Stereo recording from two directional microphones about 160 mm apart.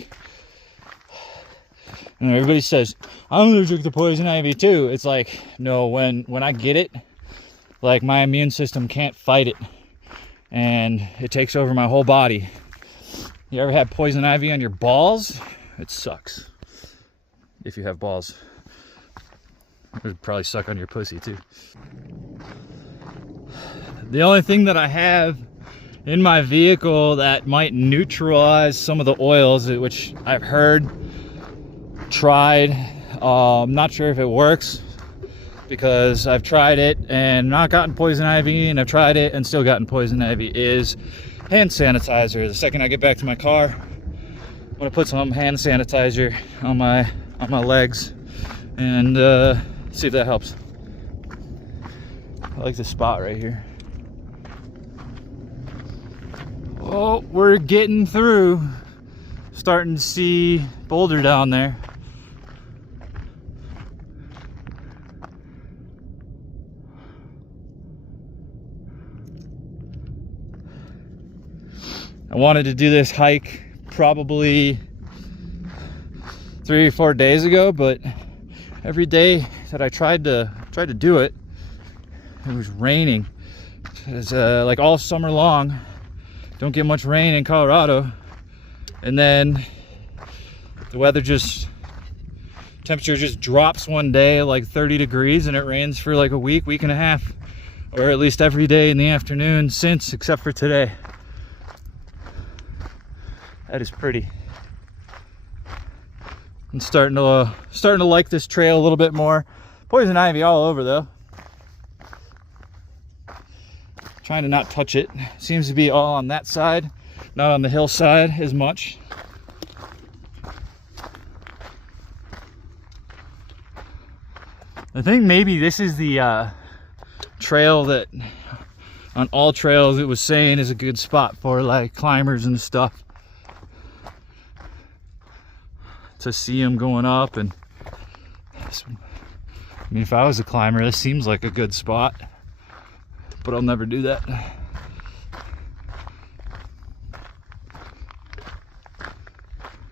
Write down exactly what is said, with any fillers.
And everybody says, I'm allergic to poison ivy too. It's like, no, when, when I get it, like my immune system can't fight it. And it takes over my whole body. You ever had poison ivy on your balls? It sucks. If you have balls. It would probably suck on your pussy too. The only thing that I have in my vehicle that might neutralize some of the oils, which I've heard, tried, uh, I'm not sure if it works, because I've tried it and not gotten poison ivy, and I've tried it and still gotten poison ivy, is hand sanitizer. The second I get back to my car, I'm gonna put some hand sanitizer on my on my legs and uh, see if that helps. I like this spot right here. Oh, we're getting through. Starting to see Boulder down there. I wanted to do this hike probably three or four days ago, but every day that I tried to tried to do it, it was raining. It's uh, like all summer long. Don't get much rain in Colorado, and then the weather just temperature just drops one day like thirty degrees, and it rains for like a week, week and a half, or at least every day in the afternoon since, except for today. That is pretty. I'm starting to uh, starting to like this trail a little bit more. Poison ivy all over though. Trying to not touch it. Seems to be all on that side, not on the hillside as much. I think maybe this is the uh, trail that on all trails it was saying is a good spot for like climbers and stuff, to see them going up. And I mean, if I was a climber, this seems like a good spot, but I'll never do that.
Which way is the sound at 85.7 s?
25° left (ahead or behind).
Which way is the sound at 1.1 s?
30° left (ahead or behind).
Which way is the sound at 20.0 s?
30° left (ahead or behind).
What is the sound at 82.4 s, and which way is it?
Speech, 25° left (ahead or behind).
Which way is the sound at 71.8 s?
30° left (ahead or behind).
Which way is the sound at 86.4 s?
35° left (ahead or behind).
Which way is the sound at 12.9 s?
25° left (ahead or behind).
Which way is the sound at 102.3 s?
20° left (ahead or behind).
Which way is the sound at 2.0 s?
35° left (ahead or behind).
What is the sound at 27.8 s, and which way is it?
Speech, 65° left (ahead or behind).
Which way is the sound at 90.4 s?
35° left (ahead or behind).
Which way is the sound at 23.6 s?
25° left (ahead or behind).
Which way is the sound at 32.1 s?
25° left (ahead or behind).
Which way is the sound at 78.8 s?
30° left (ahead or behind).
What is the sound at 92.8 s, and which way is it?
Speech, 40° left (ahead or behind).